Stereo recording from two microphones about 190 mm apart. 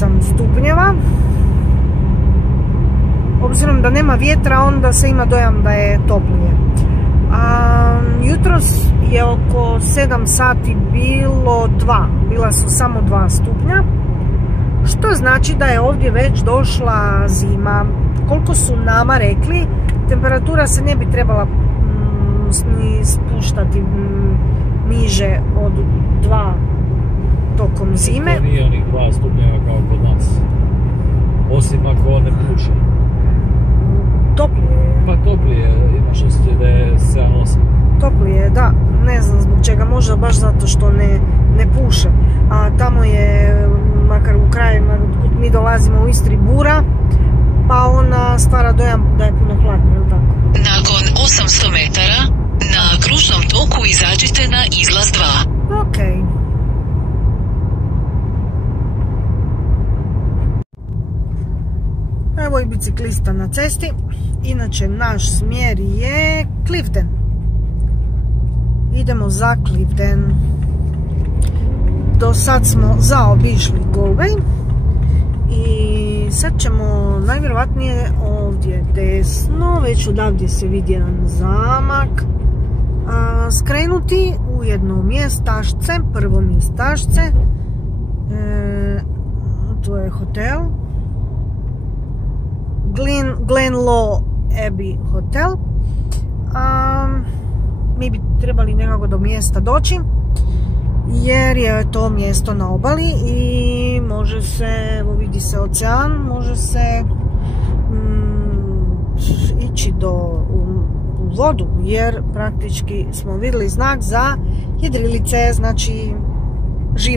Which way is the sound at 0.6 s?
10° left (ahead or behind).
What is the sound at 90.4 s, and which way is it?
Speech, centre (ahead or behind).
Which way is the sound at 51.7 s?
50° right (ahead or behind).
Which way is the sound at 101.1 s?
15° left (ahead or behind).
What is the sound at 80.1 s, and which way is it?
Speech, centre (ahead or behind).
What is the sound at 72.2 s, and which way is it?
Speech, 15° left (ahead or behind).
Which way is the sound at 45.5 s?
10° left (ahead or behind).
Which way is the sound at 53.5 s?
55° right (ahead or behind).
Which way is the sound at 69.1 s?
20° left (ahead or behind).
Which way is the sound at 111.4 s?
40° left (ahead or behind).